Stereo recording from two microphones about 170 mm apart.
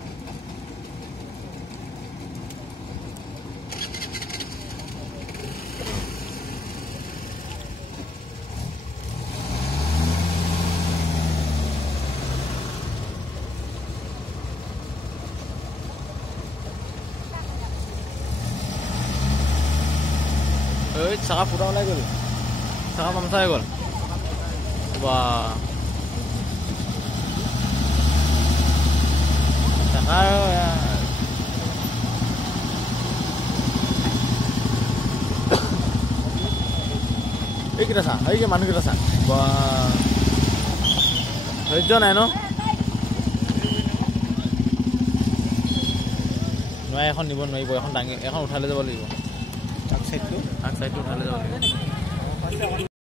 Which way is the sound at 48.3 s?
25° left (ahead or behind).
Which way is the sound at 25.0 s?
10° left (ahead or behind).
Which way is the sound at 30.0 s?
10° left (ahead or behind).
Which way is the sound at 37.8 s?
20° left (ahead or behind).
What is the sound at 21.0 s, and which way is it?
Speech, 5° left (ahead or behind).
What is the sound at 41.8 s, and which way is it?
Speech, 20° left (ahead or behind).